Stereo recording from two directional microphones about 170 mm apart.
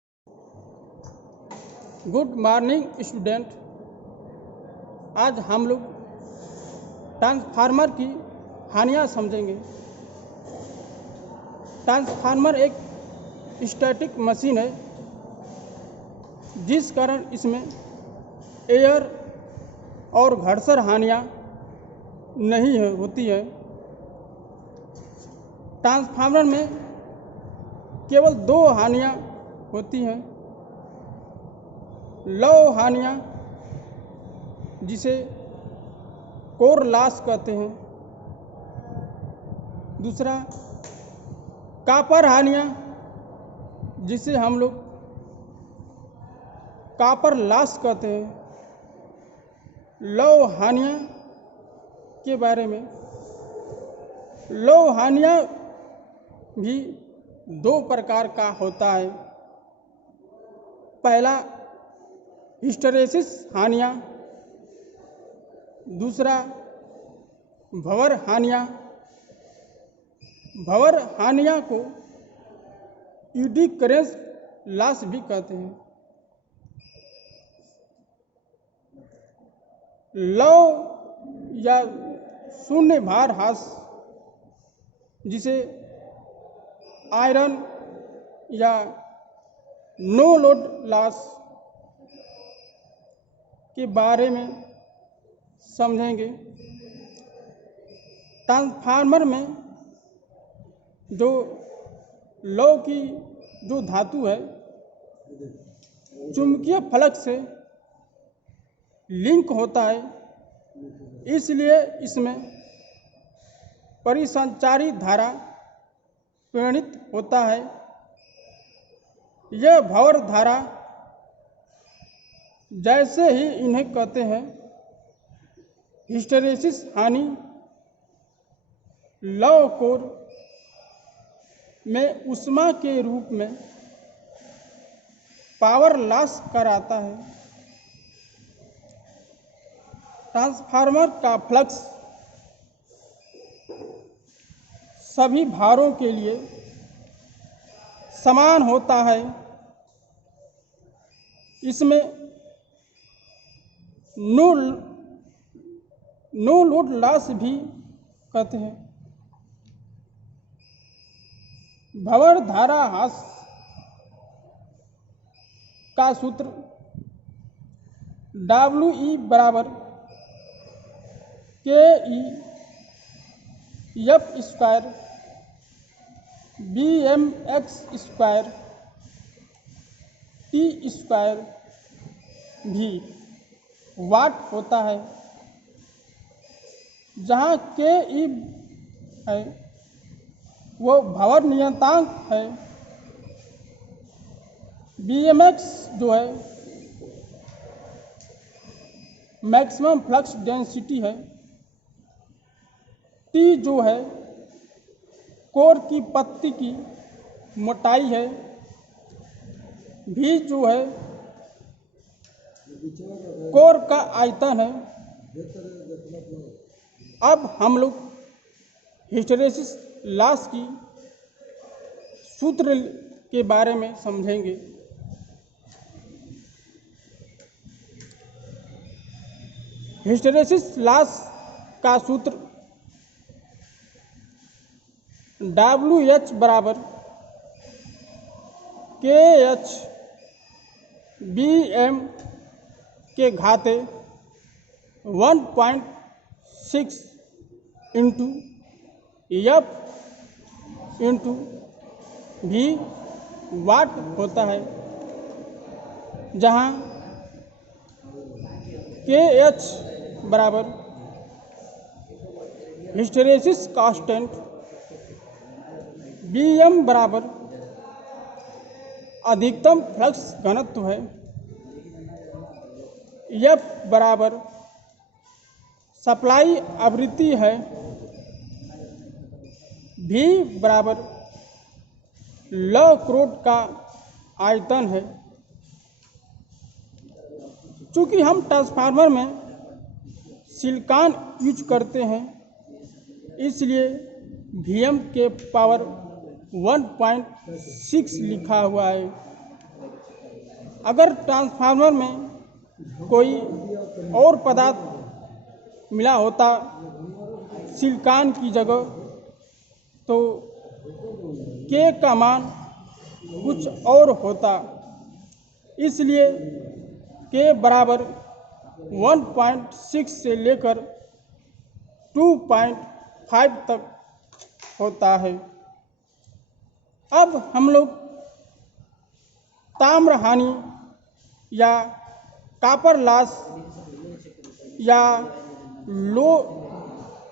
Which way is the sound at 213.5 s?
35° right (ahead or behind).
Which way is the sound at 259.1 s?
45° right (ahead or behind).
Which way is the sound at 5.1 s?
55° right (ahead or behind).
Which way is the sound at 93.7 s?
50° right (ahead or behind).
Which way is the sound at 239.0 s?
40° right (ahead or behind).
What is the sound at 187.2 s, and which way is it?
A man's voice, 30° right (ahead or behind).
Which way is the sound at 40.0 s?
50° right (ahead or behind).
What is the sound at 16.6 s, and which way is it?
A man's voice, 50° right (ahead or behind).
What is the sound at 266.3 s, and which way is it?
A man's voice, 45° right (ahead or behind).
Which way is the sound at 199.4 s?
30° right (ahead or behind).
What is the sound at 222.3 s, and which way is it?
A man's voice, 35° right (ahead or behind).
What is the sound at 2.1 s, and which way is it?
Speech, 60° right (ahead or behind).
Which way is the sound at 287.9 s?
45° right (ahead or behind).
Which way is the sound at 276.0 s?
45° right (ahead or behind).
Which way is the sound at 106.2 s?
45° right (ahead or behind).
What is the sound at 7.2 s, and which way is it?
A man's voice, 60° right (ahead or behind).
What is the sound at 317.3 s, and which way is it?
A woman's voice, 40° right (ahead or behind).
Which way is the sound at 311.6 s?
40° right (ahead or behind).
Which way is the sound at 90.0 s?
55° right (ahead or behind).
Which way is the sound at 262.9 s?
40° right (ahead or behind).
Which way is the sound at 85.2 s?
50° right (ahead or behind).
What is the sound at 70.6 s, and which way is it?
A man's voice, 50° right (ahead or behind).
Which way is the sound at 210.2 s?
35° right (ahead or behind).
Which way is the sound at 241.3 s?
40° right (ahead or behind).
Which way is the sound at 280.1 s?
45° right (ahead or behind).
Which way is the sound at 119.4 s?
50° right (ahead or behind).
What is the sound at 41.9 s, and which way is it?
A man's voice, 50° right (ahead or behind).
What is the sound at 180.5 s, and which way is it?
A man's voice, 35° right (ahead or behind).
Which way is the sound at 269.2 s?
45° right (ahead or behind).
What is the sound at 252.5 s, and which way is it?
A man's voice, 40° right (ahead or behind).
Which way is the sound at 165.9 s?
30° right (ahead or behind).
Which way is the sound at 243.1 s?
45° right (ahead or behind).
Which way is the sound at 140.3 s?
55° right (ahead or behind).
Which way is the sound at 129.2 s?
50° right (ahead or behind).